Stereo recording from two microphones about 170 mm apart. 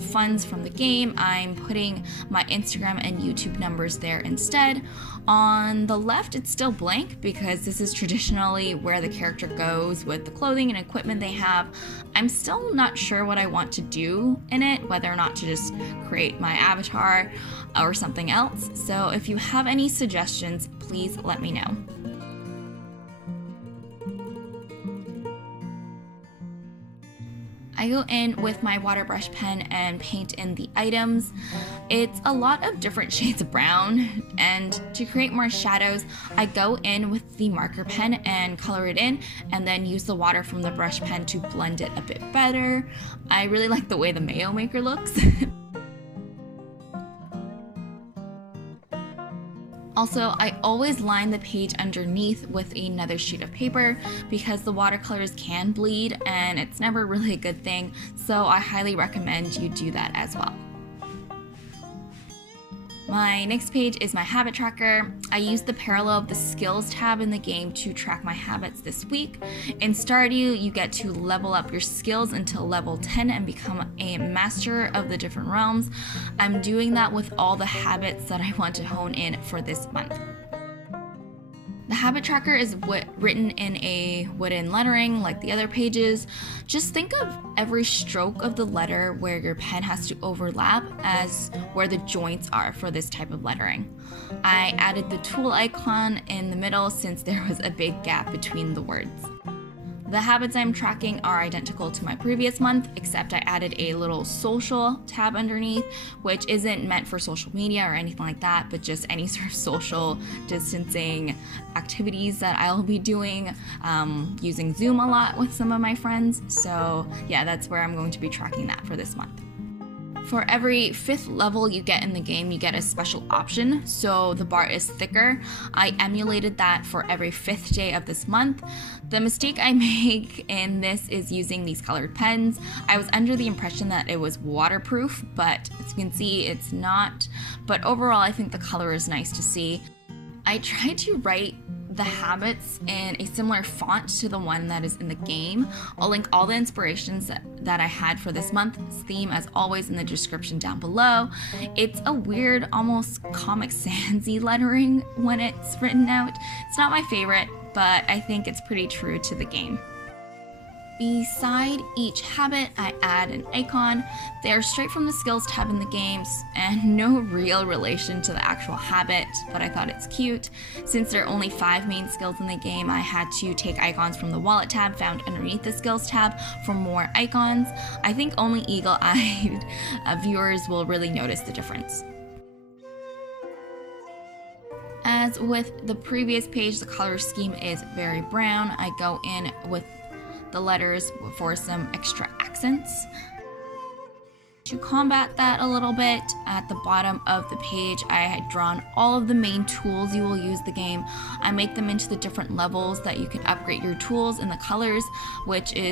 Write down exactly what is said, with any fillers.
funds from the game, I'm putting my Instagram and YouTube numbers there instead. On the left, it's still blank because this is traditionally where the character goes with the clothing and equipment they have. I'm still not sure what I want to do in it, whether or not to just create my avatar or something else. So if you have any suggestions, please let me know. I go in with my water brush pen and paint in the items. It's a lot of different shades of brown, and to create more shadows, I go in with the marker pen and color it in, and then use the water from the brush pen to blend it a bit better. I really like the way the Mayo Maker looks. Also, I always line the page underneath with another sheet of paper because the watercolors can bleed and it's never really a good thing, so I highly recommend you do that as well. My next page is my habit tracker. I use the parallel of the skills tab in the game to track my habits this week. In Stardew, you get to level up your skills until level ten and become a master of the different realms. I'm doing that with all the habits that I want to hone in for this month. The habit tracker is w- written in a wooden lettering like the other pages. Just think of every stroke of the letter where your pen has to overlap as where the joints are for this type of lettering. I added the tool icon in the middle since there was a big gap between the words. The habits I'm tracking are identical to my previous month, except I added a little social tab underneath, which isn't meant for social media or anything like that, but just any sort of social distancing activities that I'll be doing, um, using Zoom a lot with some of my friends. So yeah, that's where I'm going to be tracking that for this month. For every fifth level you get in the game, you get a special option, so the bar is thicker. I emulated that for every fifth day of this month. The mistake I make in this is using these colored pens. I was under the impression that it was waterproof, but as you can see, it's not. But overall, I think the color is nice to see. I tried to write the habits in a similar font to the one that is in the game. I'll link all the inspirations that, that I had for this month's theme as always in the description down below. It's a weird, almost Comic Sans-y lettering when it's written out. It's not my favorite, but I think it's pretty true to the game. Beside each habit, I add an icon. They're straight from the skills tab in the games and no real relation to the actual habit, but I thought it's cute. Since there are only five main skills in the game, I had to take icons from the wallet tab found underneath the skills tab for more icons. I think only eagle-eyed uh, viewers will really notice the difference. As with the previous page, the color scheme is very brown. I go in with the letters for some extra accents. To combat that a little bit, at the bottom of the page, I had drawn all of the main tools you will use the game. I make them into the different levels that you can upgrade your tools and the colors, which is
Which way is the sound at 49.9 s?
35° right (ahead or behind).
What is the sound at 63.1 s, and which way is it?
A woman's voice, 40° right (ahead or behind).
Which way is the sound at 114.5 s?
35° right (ahead or behind).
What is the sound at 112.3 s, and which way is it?
A woman's voice, 35° right (ahead or behind).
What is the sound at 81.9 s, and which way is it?
A woman's voice, 35° right (ahead or behind).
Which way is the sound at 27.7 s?
35° right (ahead or behind).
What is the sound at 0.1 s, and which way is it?
A woman's voice, 35° right (ahead or behind).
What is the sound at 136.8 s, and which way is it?
A woman's voice, 40° right (ahead or behind).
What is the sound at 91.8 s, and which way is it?
A woman's voice, 35° right (ahead or behind).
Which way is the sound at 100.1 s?
35° right (ahead or behind).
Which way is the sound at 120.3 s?
35° right (ahead or behind).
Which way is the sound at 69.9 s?
35° right (ahead or behind).